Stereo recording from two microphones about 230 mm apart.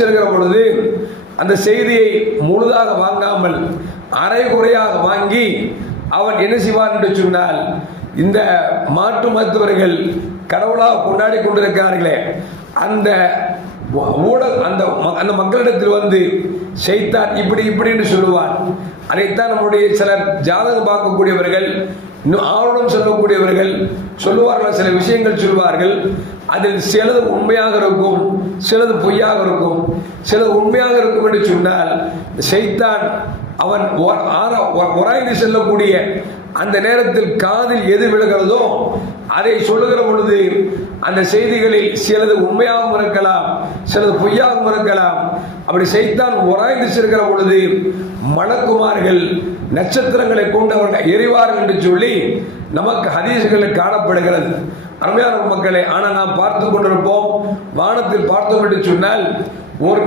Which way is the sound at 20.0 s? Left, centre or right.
Right.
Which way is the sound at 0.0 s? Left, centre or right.
Right.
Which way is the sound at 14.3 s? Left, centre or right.
Right.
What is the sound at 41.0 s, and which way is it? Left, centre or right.
A man's voice, right.